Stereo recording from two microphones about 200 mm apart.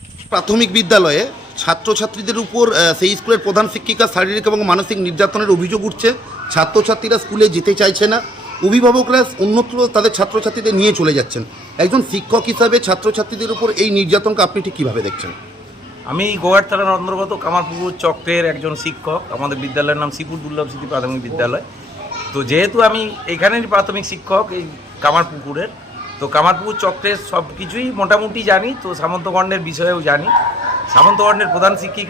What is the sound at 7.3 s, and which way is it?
Speech, 25° right (ahead or behind).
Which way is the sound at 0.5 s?
Centre (ahead or behind).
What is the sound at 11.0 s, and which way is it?
A man's voice, 5° right (ahead or behind).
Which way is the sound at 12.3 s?
25° right (ahead or behind).